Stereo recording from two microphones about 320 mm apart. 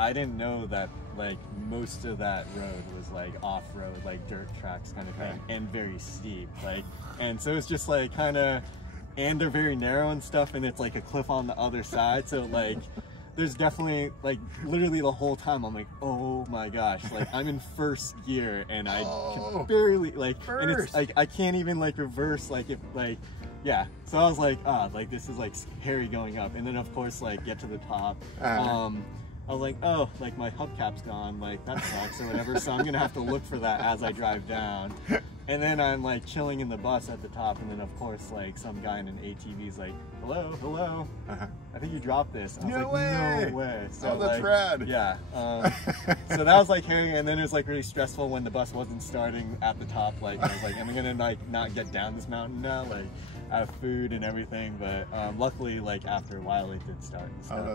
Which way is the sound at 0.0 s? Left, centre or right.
Centre.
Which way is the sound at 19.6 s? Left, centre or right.
Centre.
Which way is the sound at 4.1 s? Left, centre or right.
Centre.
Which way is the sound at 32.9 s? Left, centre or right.
Centre.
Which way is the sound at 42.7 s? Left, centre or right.
Centre.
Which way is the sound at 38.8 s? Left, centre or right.
Centre.